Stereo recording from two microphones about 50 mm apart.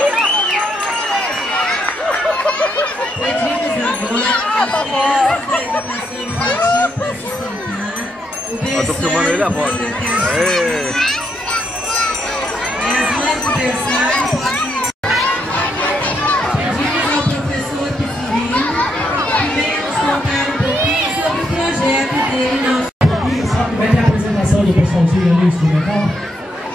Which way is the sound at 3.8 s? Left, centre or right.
Left.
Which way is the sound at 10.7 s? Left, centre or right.
Centre.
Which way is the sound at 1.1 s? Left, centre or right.
Centre.